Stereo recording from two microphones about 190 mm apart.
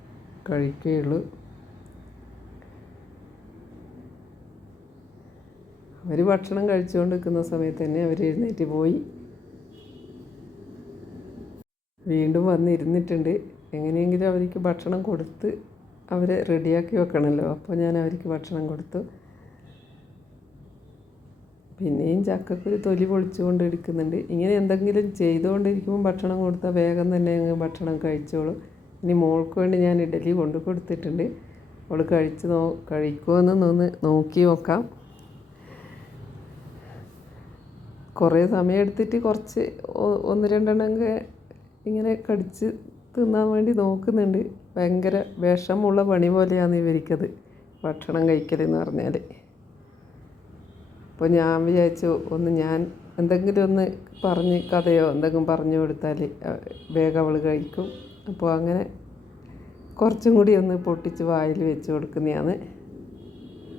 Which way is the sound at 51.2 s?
15° left (ahead or behind).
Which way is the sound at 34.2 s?
20° left (ahead or behind).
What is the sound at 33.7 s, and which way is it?
Speech, centre (ahead or behind).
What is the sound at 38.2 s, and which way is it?
Speech, 15° left (ahead or behind).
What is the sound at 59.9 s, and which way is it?
Speech, 15° left (ahead or behind).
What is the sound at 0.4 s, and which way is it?
A woman's voice, 25° left (ahead or behind).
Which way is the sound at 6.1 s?
15° left (ahead or behind).